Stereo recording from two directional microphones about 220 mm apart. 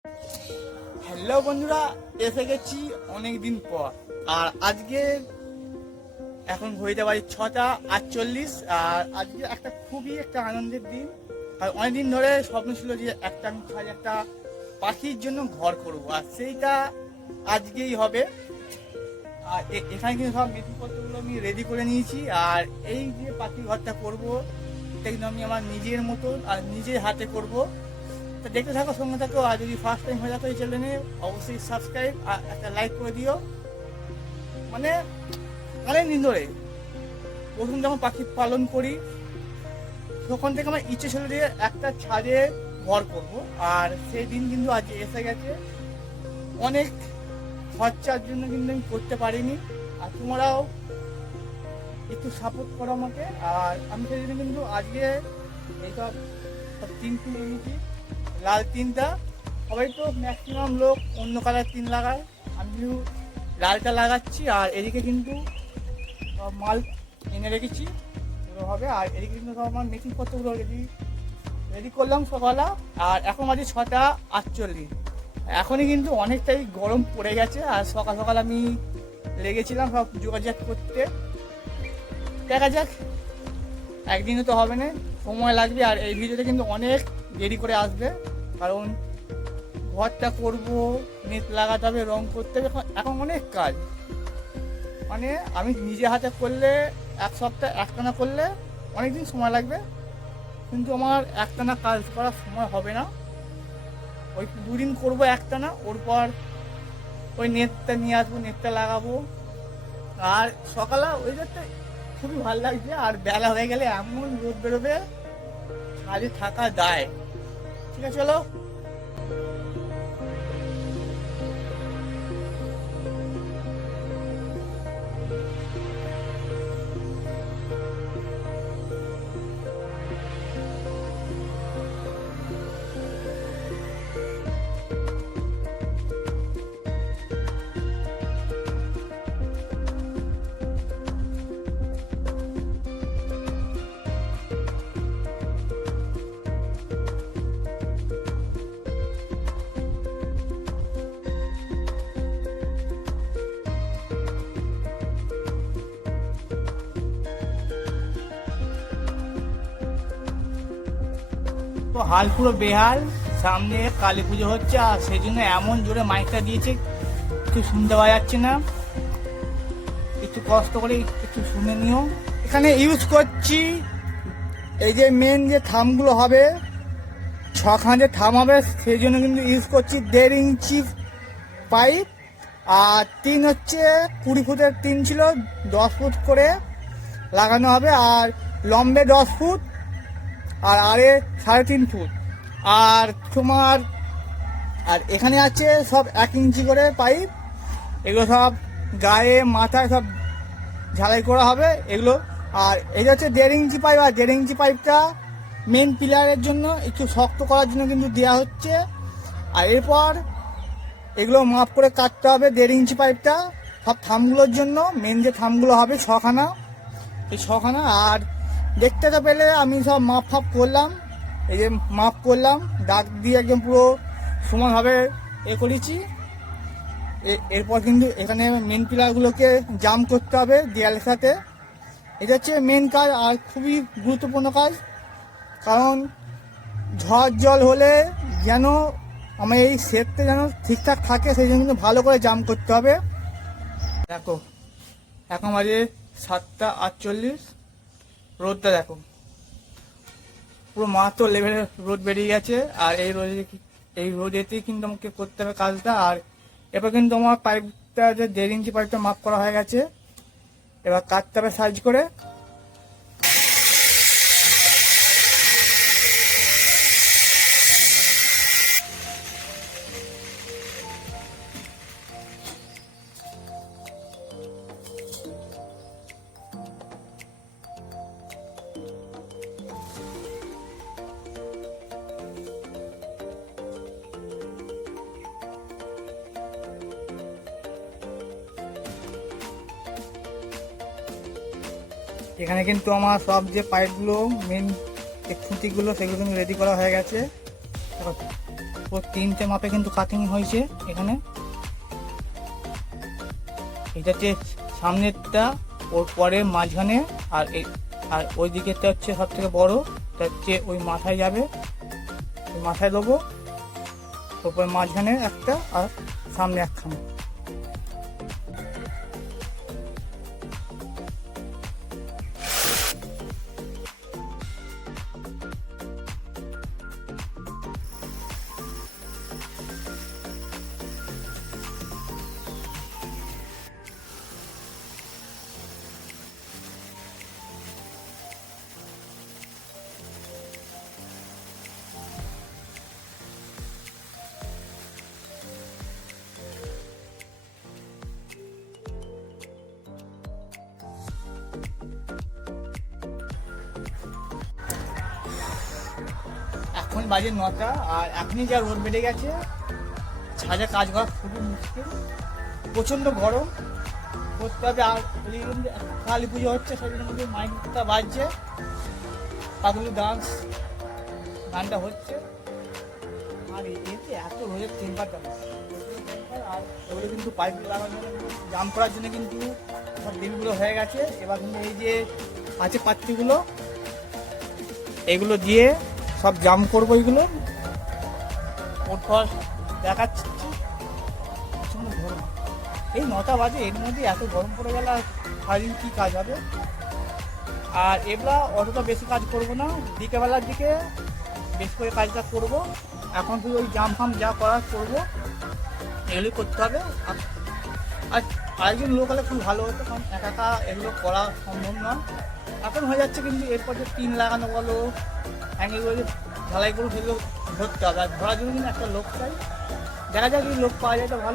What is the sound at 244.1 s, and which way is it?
A man's voice, 5° left (ahead or behind).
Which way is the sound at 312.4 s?
Centre (ahead or behind).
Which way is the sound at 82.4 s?
Centre (ahead or behind).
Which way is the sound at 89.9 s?
Centre (ahead or behind).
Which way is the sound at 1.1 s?
Centre (ahead or behind).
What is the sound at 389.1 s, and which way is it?
Speech, centre (ahead or behind).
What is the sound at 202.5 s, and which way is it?
Speech, 15° left (ahead or behind).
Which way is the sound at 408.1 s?
Centre (ahead or behind).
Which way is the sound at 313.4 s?
Centre (ahead or behind).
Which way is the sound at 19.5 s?
Centre (ahead or behind).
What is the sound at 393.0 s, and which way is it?
Speech, centre (ahead or behind).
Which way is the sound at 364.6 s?
Centre (ahead or behind).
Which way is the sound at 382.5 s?
45° left (ahead or behind).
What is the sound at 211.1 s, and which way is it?
Speech, 15° left (ahead or behind).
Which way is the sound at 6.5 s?
Centre (ahead or behind).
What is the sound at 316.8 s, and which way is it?
Music, centre (ahead or behind).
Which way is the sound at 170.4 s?
5° left (ahead or behind).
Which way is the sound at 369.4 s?
Centre (ahead or behind).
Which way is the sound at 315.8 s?
Centre (ahead or behind).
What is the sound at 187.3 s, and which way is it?
Speech, 15° left (ahead or behind).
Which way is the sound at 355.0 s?
Centre (ahead or behind).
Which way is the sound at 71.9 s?
15° right (ahead or behind).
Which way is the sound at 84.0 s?
Centre (ahead or behind).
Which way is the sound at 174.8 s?
15° left (ahead or behind).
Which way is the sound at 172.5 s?
Centre (ahead or behind).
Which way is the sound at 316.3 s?
10° left (ahead or behind).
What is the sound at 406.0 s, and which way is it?
Speech, centre (ahead or behind).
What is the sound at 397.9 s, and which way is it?
Speech, centre (ahead or behind).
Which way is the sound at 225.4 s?
25° left (ahead or behind).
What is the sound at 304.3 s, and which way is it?
Speech, centre (ahead or behind).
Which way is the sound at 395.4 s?
Centre (ahead or behind).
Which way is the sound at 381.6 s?
Centre (ahead or behind).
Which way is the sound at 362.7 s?
Centre (ahead or behind).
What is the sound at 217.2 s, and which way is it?
Speech, 25° left (ahead or behind).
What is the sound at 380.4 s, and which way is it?
Speech, 5° right (ahead or behind).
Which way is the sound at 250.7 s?
15° left (ahead or behind).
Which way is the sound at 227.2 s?
15° left (ahead or behind).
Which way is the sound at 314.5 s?
10° left (ahead or behind).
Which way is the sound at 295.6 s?
15° left (ahead or behind).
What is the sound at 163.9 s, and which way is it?
Speech, 5° left (ahead or behind).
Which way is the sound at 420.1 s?
5° right (ahead or behind).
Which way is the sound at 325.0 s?
Centre (ahead or behind).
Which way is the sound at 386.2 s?
15° left (ahead or behind).